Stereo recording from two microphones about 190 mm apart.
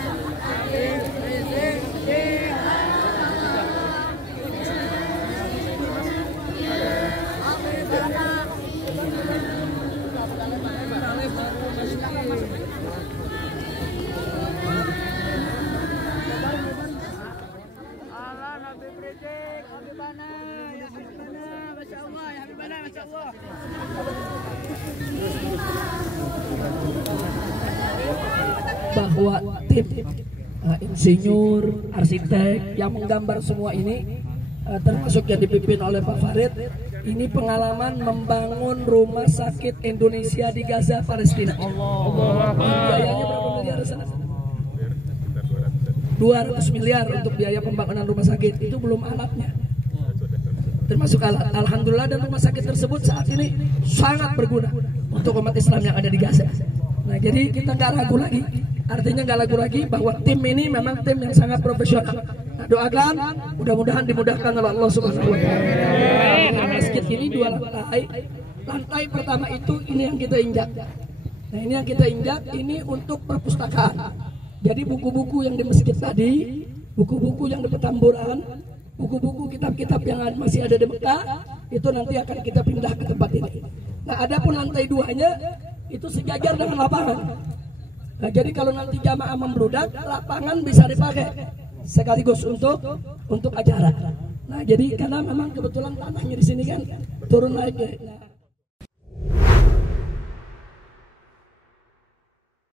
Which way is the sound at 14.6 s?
70° left (ahead or behind).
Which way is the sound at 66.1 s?
35° right (ahead or behind).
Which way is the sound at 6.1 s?
75° left (ahead or behind).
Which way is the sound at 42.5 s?
45° left (ahead or behind).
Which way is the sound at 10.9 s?
70° left (ahead or behind).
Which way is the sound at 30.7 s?
25° right (ahead or behind).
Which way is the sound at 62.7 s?
25° right (ahead or behind).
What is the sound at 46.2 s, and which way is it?
A man's voice, 20° right (ahead or behind).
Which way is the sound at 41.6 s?
25° left (ahead or behind).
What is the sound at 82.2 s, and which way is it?
A man's voice, 30° right (ahead or behind).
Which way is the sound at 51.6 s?
25° right (ahead or behind).